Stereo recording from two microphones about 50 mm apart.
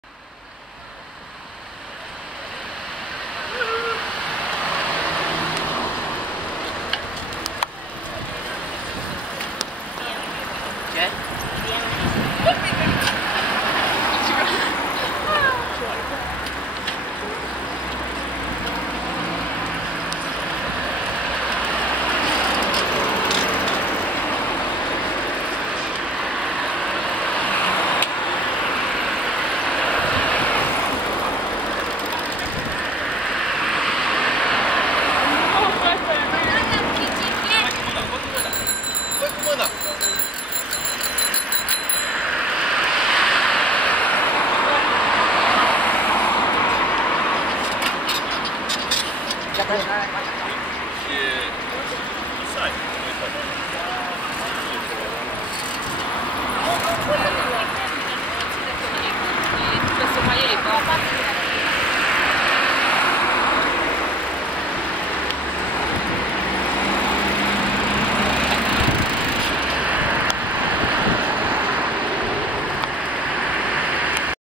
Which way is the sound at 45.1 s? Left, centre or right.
Centre.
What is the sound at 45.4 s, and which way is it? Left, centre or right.
Vehicle, left.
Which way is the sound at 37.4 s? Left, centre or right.
Right.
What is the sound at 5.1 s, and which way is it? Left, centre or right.
Vehicle, left.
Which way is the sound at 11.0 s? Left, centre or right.
Left.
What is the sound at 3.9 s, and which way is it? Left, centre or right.
Vehicle, right.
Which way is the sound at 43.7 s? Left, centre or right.
Left.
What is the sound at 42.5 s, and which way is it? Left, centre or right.
Vehicle, right.